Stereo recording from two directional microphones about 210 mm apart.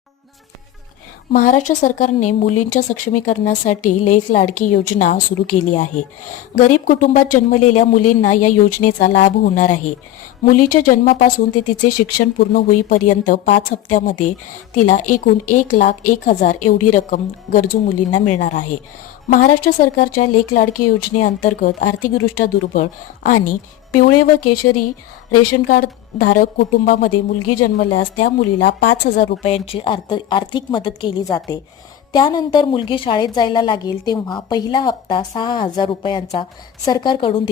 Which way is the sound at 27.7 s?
45° left (ahead or behind).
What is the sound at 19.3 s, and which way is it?
Speech, 45° left (ahead or behind).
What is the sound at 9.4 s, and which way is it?
Speech, 35° left (ahead or behind).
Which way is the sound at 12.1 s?
45° left (ahead or behind).